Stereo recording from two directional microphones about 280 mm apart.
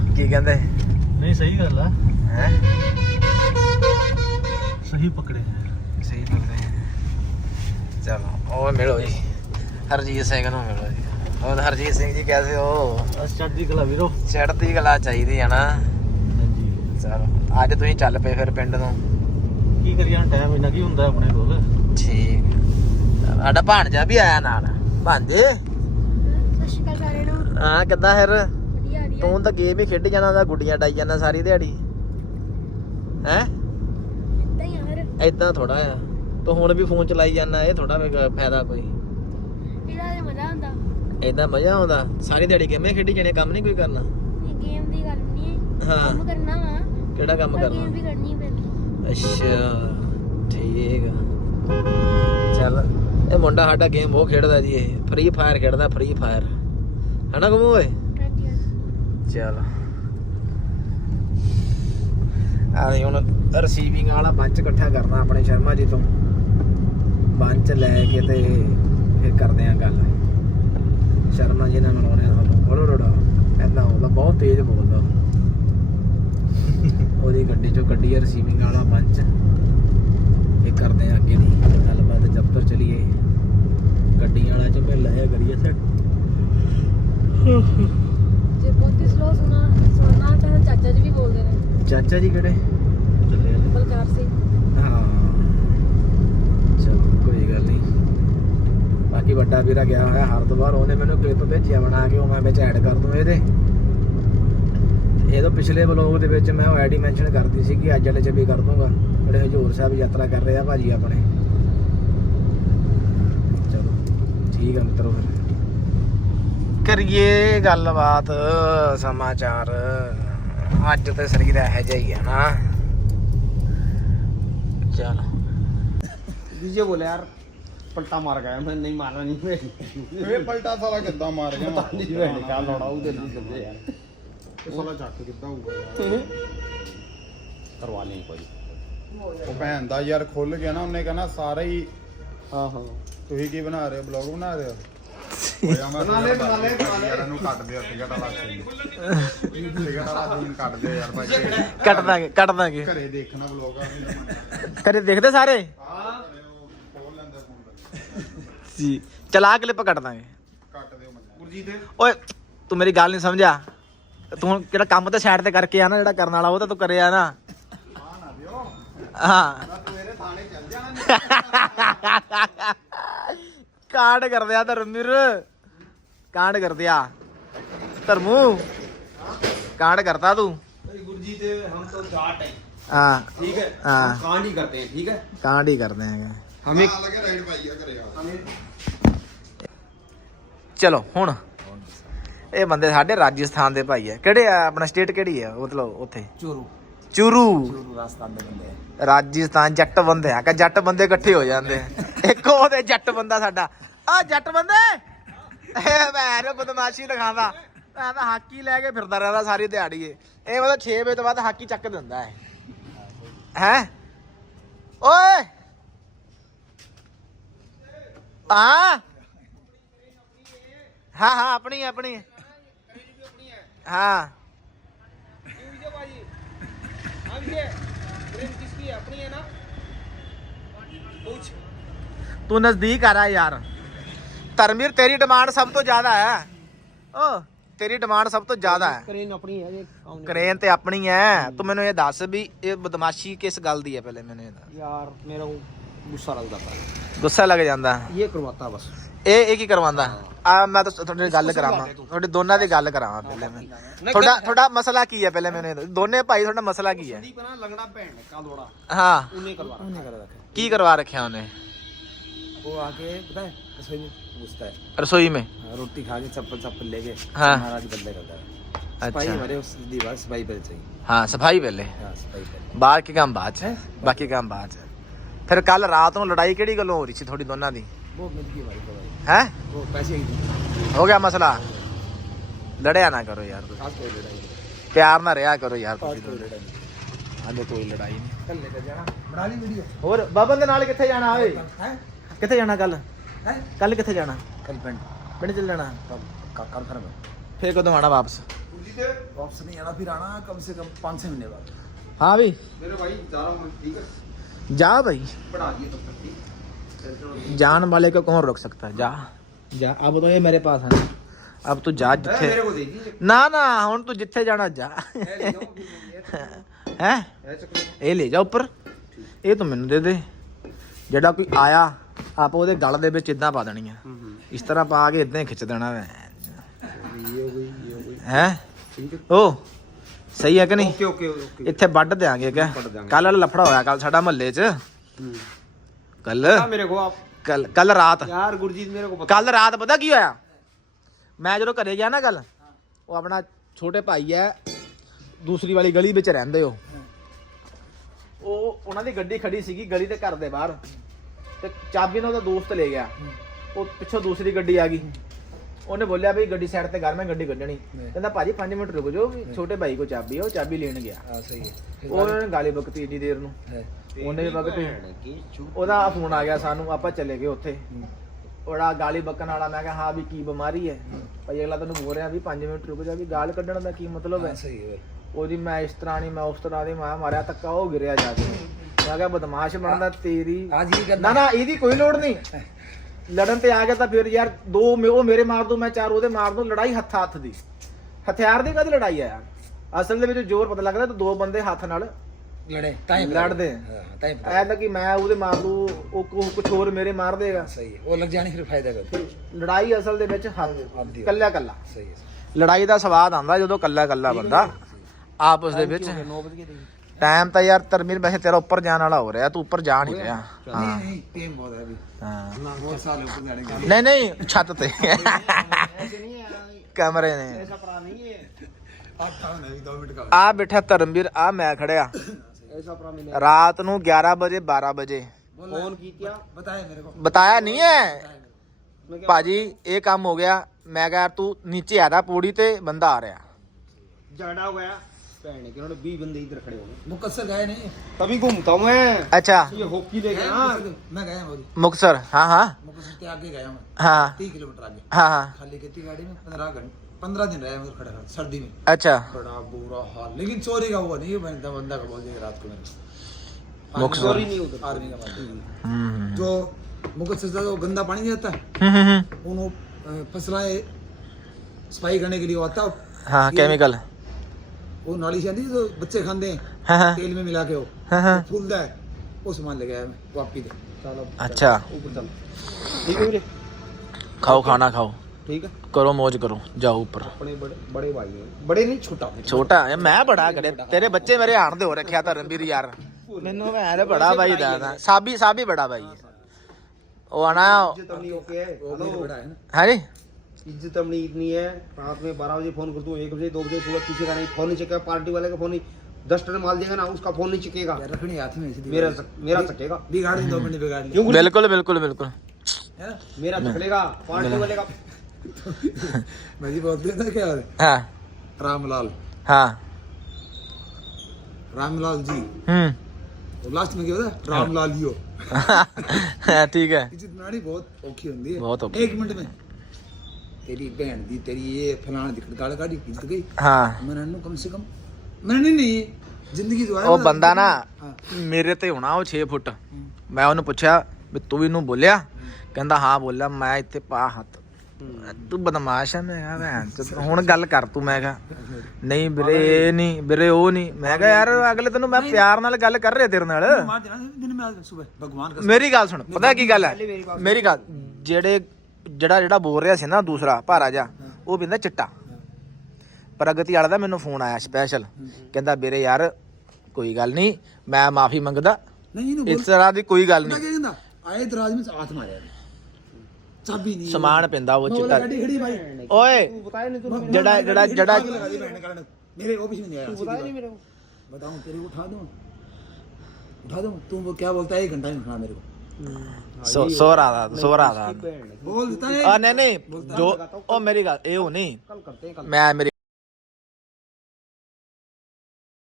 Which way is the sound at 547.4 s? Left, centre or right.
Centre.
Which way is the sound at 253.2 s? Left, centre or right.
Right.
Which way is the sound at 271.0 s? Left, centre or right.
Centre.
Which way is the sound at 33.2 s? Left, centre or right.
Centre.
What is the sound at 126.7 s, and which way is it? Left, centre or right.
Speech, centre.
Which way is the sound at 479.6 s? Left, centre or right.
Right.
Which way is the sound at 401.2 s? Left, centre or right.
Centre.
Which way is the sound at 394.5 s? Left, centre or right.
Centre.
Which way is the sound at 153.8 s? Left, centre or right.
Right.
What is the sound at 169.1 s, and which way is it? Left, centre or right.
Speech, centre.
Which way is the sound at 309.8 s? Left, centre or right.
Left.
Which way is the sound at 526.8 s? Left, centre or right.
Centre.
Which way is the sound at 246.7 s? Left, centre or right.
Right.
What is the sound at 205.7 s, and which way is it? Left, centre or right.
A man's voice, centre.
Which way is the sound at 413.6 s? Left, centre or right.
Centre.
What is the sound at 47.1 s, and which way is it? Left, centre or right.
Speech, left.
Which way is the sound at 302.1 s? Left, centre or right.
Centre.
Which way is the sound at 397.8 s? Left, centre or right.
Right.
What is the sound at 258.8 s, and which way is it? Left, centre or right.
Speech, centre.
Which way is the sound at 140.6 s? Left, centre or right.
Centre.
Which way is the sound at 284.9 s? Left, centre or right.
Centre.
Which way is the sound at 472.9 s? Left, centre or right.
Centre.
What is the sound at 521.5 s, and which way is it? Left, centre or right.
Speech, centre.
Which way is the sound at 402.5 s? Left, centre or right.
Centre.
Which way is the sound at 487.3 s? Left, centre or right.
Centre.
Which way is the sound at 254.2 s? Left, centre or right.
Centre.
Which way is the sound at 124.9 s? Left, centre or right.
Centre.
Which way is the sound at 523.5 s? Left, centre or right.
Centre.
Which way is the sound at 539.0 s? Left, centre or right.
Centre.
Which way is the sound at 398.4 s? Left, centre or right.
Right.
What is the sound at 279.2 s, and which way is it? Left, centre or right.
Speech, centre.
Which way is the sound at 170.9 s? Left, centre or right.
Centre.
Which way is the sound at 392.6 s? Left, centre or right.
Right.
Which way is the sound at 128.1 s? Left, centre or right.
Centre.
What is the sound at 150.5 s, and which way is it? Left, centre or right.
Speech, centre.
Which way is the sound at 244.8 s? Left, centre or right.
Centre.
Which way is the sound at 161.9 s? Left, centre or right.
Centre.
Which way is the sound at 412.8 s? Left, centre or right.
Right.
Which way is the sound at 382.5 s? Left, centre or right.
Right.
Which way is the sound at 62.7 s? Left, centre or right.
Centre.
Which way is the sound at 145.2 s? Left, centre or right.
Centre.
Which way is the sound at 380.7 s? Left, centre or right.
Right.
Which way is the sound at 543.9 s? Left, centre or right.
Left.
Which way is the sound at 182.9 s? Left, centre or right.
Centre.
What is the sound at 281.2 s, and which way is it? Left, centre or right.
Speech, centre.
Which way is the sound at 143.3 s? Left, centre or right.
Centre.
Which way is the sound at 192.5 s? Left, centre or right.
Centre.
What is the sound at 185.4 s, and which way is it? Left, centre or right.
Speech, centre.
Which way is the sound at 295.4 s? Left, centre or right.
Centre.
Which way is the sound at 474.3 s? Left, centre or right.
Centre.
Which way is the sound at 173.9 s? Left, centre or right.
Centre.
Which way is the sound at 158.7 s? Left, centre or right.
Centre.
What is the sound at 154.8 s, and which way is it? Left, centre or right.
Speech, centre.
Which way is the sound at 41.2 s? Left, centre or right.
Centre.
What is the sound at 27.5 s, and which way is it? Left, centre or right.
Speech, centre.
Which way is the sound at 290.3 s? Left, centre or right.
Centre.